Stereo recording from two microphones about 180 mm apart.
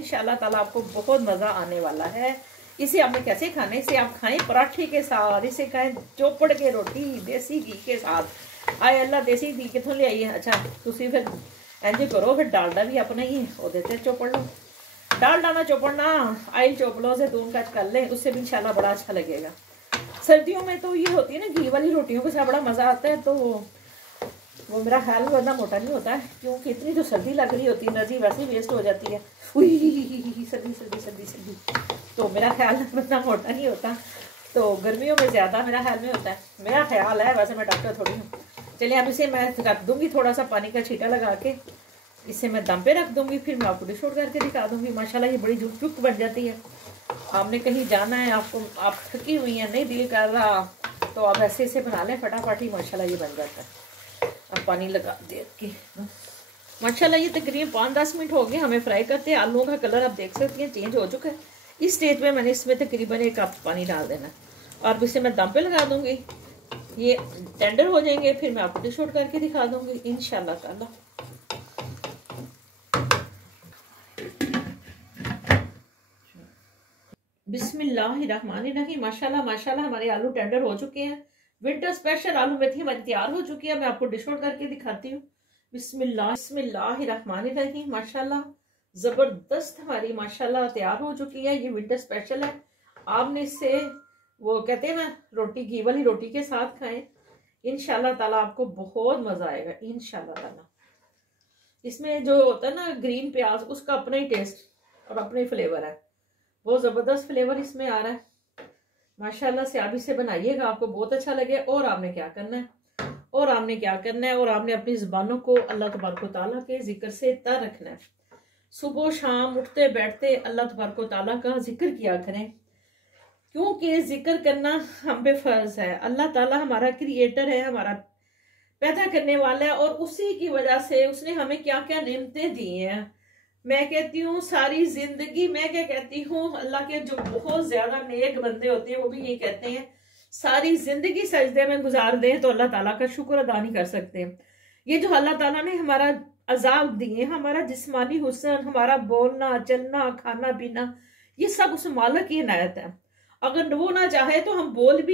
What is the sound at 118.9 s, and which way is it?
A woman's voice, 65° right (ahead or behind).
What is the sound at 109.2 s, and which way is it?
A woman's voice, 55° right (ahead or behind).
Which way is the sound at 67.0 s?
65° right (ahead or behind).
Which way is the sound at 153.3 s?
65° right (ahead or behind).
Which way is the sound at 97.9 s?
50° right (ahead or behind).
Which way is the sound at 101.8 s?
55° right (ahead or behind).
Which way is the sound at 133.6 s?
60° right (ahead or behind).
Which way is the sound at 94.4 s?
50° right (ahead or behind).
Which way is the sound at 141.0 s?
60° right (ahead or behind).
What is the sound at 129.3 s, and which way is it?
Speech, 70° right (ahead or behind).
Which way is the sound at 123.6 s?
65° right (ahead or behind).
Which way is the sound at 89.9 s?
45° right (ahead or behind).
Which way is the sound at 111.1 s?
55° right (ahead or behind).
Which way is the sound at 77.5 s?
60° right (ahead or behind).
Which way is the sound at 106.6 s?
55° right (ahead or behind).